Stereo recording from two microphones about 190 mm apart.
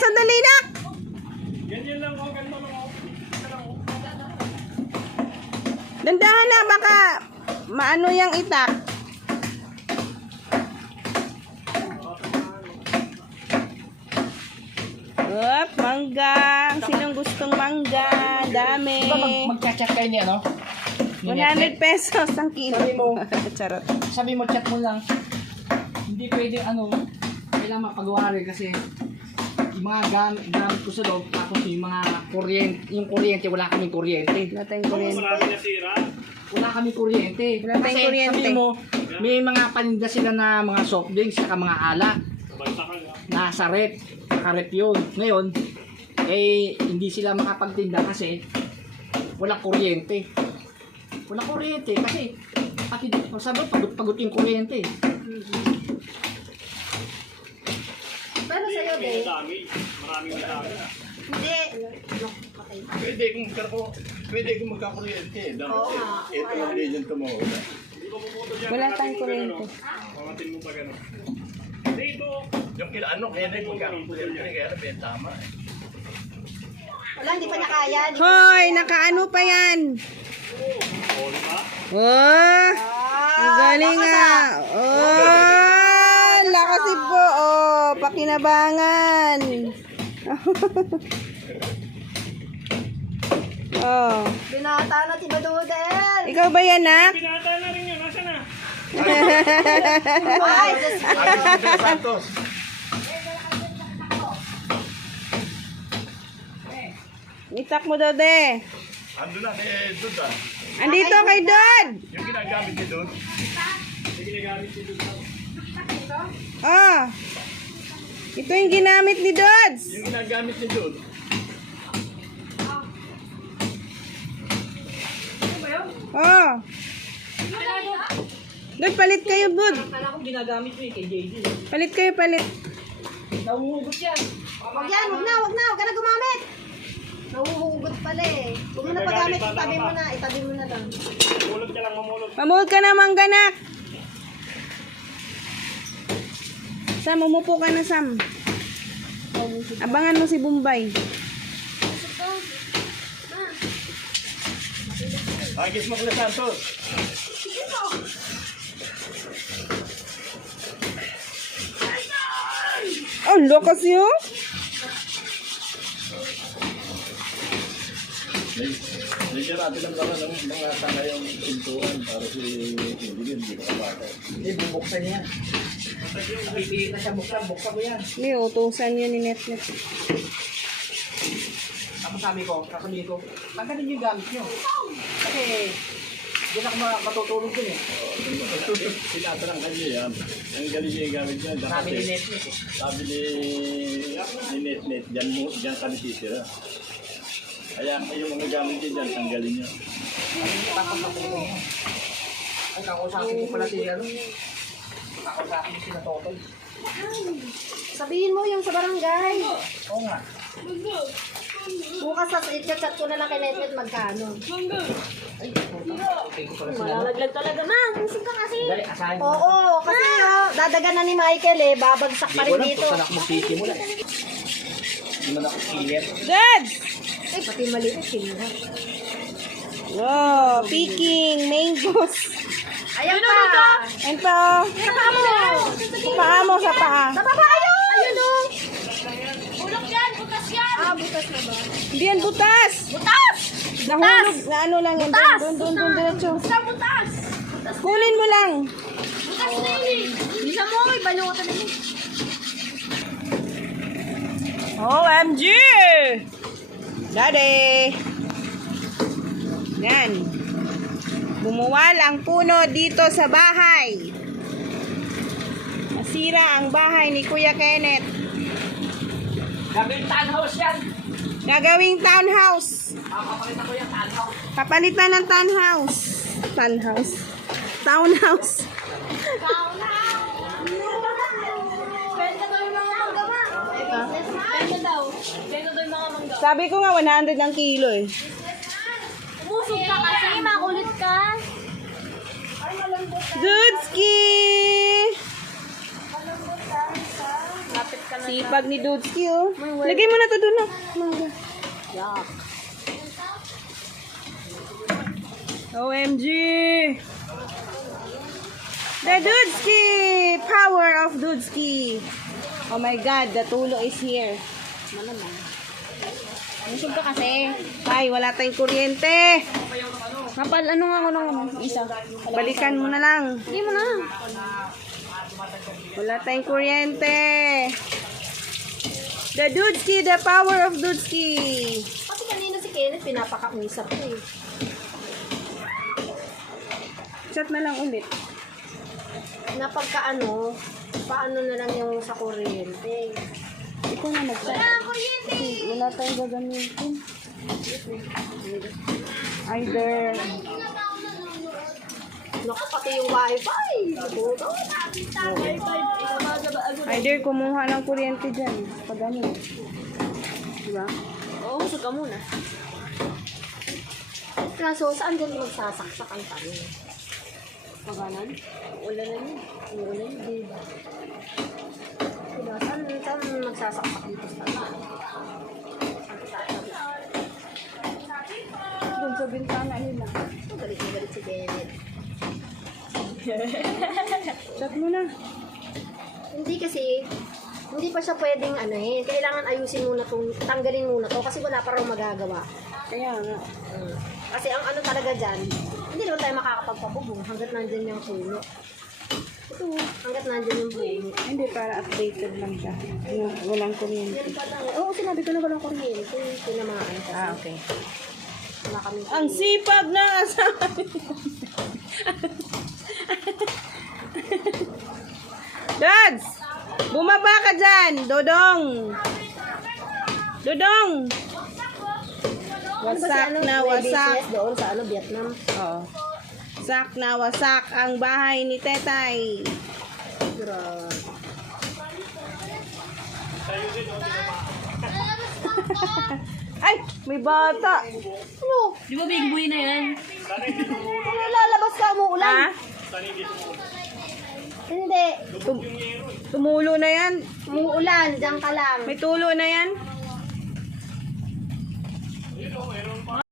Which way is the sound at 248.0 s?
35° right (ahead or behind).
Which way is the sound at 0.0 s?
15° right (ahead or behind).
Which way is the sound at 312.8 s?
15° right (ahead or behind).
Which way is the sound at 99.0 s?
25° right (ahead or behind).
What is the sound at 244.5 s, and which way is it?
Speech, 30° right (ahead or behind).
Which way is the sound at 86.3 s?
30° right (ahead or behind).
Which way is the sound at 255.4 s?
35° right (ahead or behind).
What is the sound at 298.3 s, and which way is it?
Speech, 15° right (ahead or behind).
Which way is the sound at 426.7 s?
25° right (ahead or behind).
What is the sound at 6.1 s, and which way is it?
Speech, 15° right (ahead or behind).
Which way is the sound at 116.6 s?
40° right (ahead or behind).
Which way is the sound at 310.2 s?
15° right (ahead or behind).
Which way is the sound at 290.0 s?
10° right (ahead or behind).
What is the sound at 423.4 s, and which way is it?
A woman's voice, 20° right (ahead or behind).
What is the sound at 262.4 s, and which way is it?
A woman's voice, 50° right (ahead or behind).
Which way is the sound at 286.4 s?
25° right (ahead or behind).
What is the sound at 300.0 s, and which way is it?
A woman's voice, 5° right (ahead or behind).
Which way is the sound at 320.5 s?
55° left (ahead or behind).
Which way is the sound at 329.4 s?
10° right (ahead or behind).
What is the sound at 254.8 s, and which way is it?
Speech, 10° right (ahead or behind).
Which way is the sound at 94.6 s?
15° right (ahead or behind).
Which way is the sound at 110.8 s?
45° right (ahead or behind).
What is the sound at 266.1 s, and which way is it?
Speech, 40° right (ahead or behind).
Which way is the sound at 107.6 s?
35° right (ahead or behind).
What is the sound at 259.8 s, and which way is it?
Speech, 40° right (ahead or behind).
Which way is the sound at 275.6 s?
50° right (ahead or behind).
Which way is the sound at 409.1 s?
25° right (ahead or behind).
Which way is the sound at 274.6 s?
10° right (ahead or behind).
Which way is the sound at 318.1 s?
Centre (ahead or behind).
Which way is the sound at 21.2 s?
5° right (ahead or behind).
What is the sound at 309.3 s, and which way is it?
Speech, 15° right (ahead or behind).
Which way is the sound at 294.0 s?
80° right.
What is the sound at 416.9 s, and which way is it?
A woman's voice, 20° right (ahead or behind).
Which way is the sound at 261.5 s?
35° right (ahead or behind).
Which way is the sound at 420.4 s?
25° right (ahead or behind).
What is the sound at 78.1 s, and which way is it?
Speech, 65° right (ahead or behind).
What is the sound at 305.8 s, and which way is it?
Speech, 5° right (ahead or behind).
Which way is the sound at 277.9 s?
60° right (ahead or behind).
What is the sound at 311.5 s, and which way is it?
Speech, 70° right (ahead or behind).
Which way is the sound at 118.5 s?
45° right (ahead or behind).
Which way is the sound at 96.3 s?
35° right (ahead or behind).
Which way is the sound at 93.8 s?
30° right (ahead or behind).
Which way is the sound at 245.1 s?
15° right (ahead or behind).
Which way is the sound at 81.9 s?
60° right (ahead or behind).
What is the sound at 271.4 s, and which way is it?
A woman's voice, 40° right (ahead or behind).